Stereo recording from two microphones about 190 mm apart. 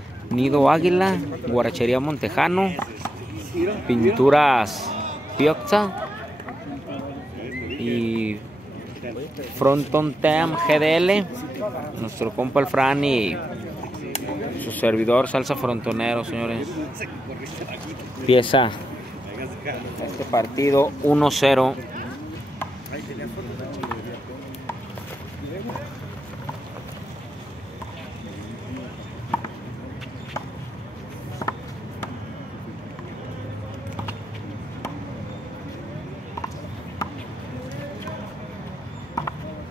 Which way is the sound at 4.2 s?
Centre (ahead or behind).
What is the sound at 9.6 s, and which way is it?
Speech, 10° right (ahead or behind).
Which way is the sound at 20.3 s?
15° left (ahead or behind).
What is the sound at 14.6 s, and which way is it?
Speech, 10° left (ahead or behind).